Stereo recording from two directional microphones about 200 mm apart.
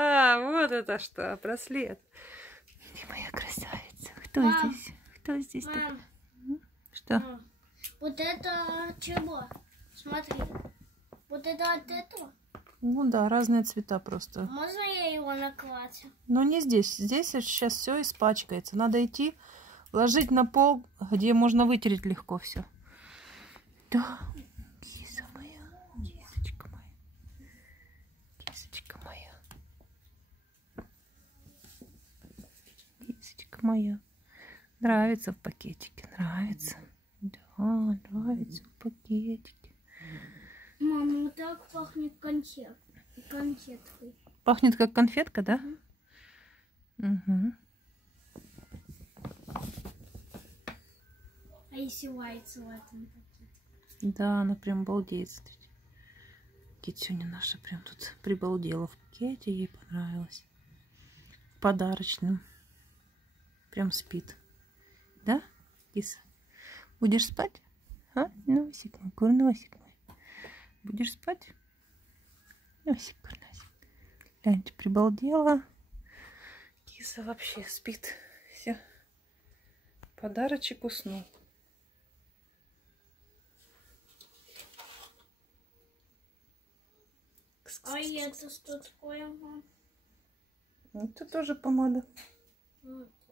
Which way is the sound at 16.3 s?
40° right (ahead or behind).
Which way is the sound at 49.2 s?
25° right (ahead or behind).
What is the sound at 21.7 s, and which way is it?
Speech, 20° right (ahead or behind).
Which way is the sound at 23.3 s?
Centre (ahead or behind).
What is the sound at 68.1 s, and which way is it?
Speech, 15° right (ahead or behind).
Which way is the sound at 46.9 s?
Centre (ahead or behind).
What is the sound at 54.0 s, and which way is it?
Speech, 15° right (ahead or behind).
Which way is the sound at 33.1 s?
15° right (ahead or behind).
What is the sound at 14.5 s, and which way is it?
A woman's voice, 60° right (ahead or behind).